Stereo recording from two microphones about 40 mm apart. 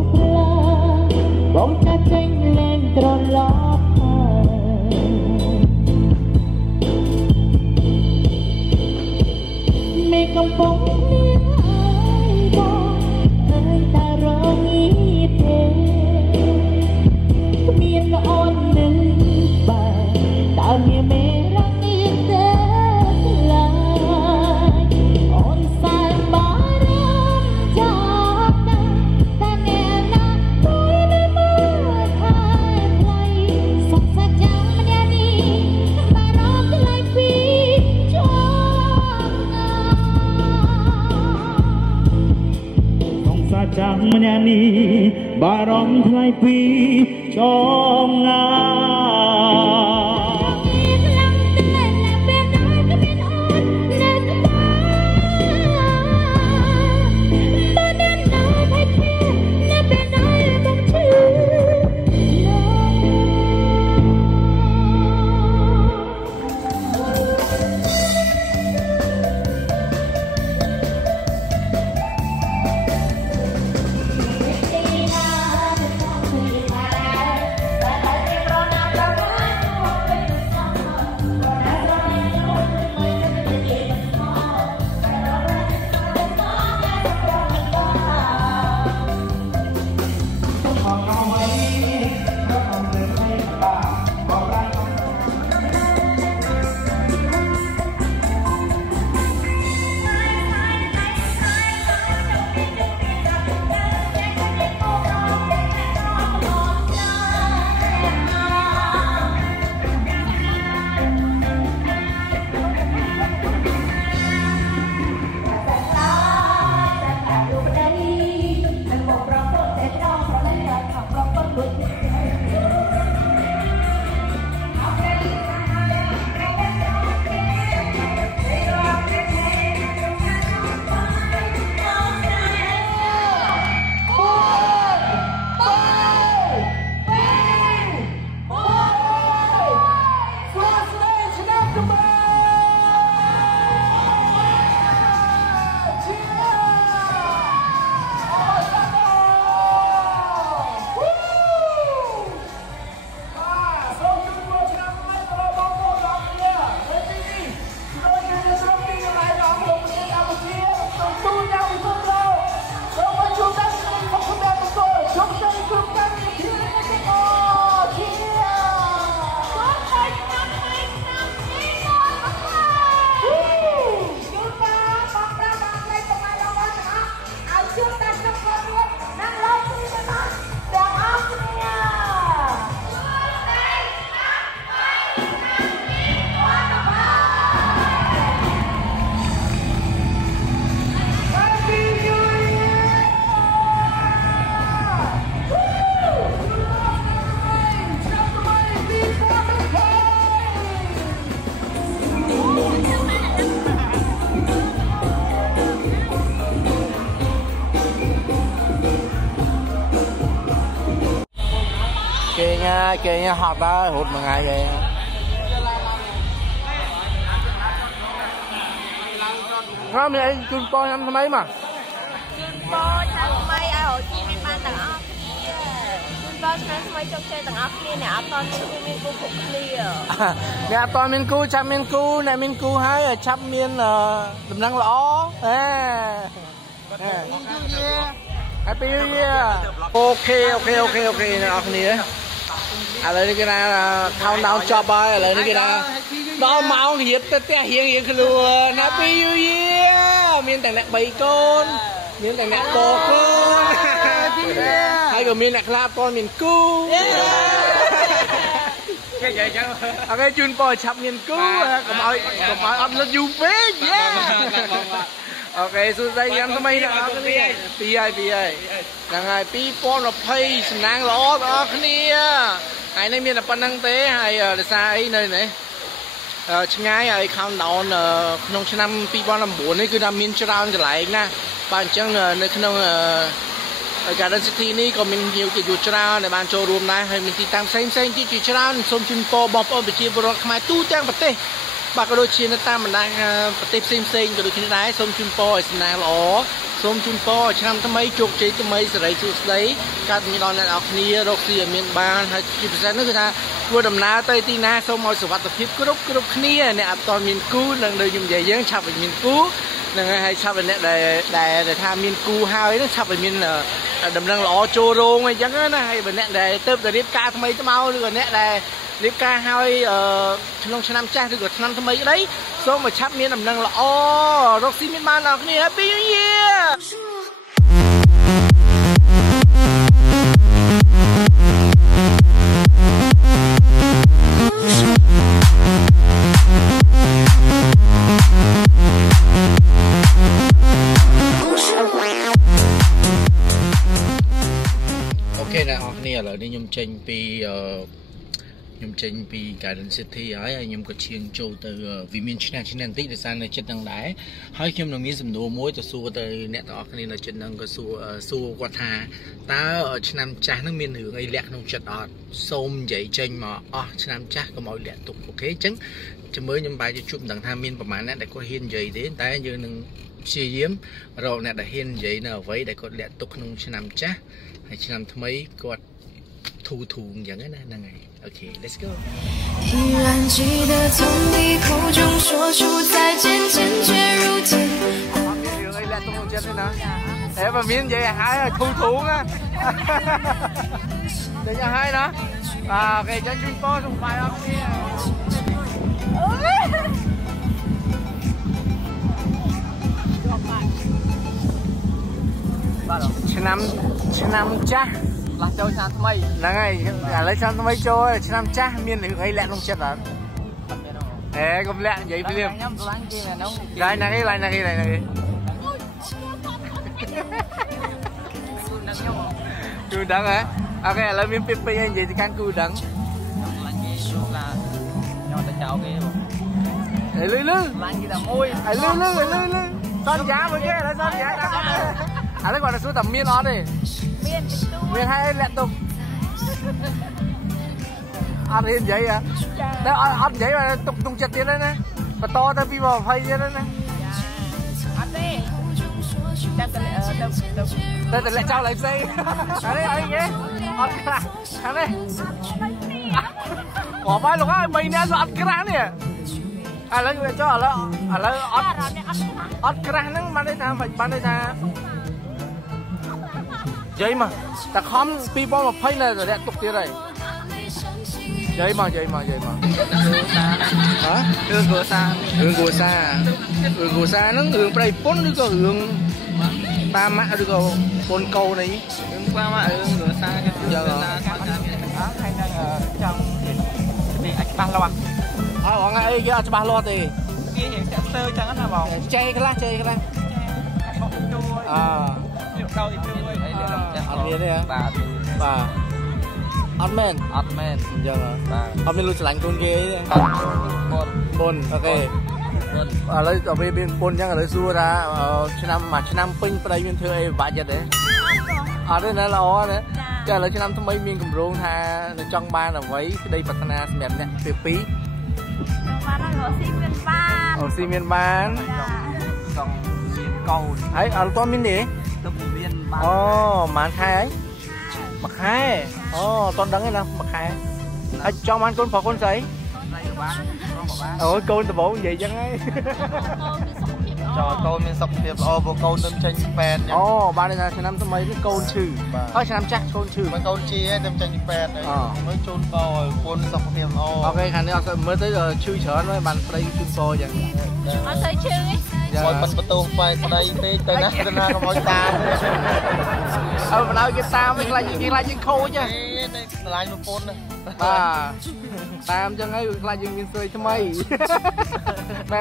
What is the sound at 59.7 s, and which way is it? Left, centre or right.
Music, right.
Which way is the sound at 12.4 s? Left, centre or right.
Right.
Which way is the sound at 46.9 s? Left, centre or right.
Right.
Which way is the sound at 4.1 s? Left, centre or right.
Centre.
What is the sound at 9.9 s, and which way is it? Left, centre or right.
Music, right.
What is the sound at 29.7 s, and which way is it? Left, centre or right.
Music, right.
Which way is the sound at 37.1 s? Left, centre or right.
Right.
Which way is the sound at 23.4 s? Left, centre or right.
Right.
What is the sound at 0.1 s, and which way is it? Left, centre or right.
Music, right.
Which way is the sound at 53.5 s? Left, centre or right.
Right.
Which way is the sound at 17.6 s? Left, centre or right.
Right.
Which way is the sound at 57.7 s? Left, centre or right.
Right.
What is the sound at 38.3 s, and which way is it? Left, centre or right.
Music, right.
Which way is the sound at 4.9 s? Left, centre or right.
Right.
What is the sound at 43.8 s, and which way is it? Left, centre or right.
Music, right.